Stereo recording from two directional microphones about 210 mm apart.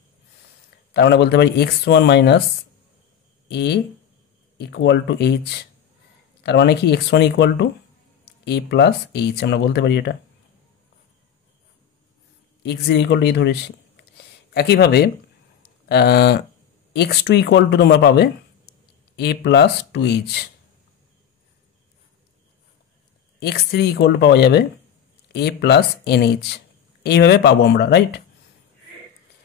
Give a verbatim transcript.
তার মানে বলতে পারি x one minus A equal to H, তার মানে কি x one equal to A plus H আমরা বলতে পারি এটা। এক্স জিরো ইকুয়াল টু এ ধরেছি। একইভাবে এক্স টু ইকুয়াল টু তোমরা পাবে এ plus two H, x three equal to পাওয়া যাবে এ প্লাস এন এইচ, এইভাবে পাবো আমরা, রাইট।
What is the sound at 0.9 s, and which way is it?
Speech, 55° left (ahead or behind).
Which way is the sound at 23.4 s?
50° left (ahead or behind).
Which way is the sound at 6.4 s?
55° left (ahead or behind).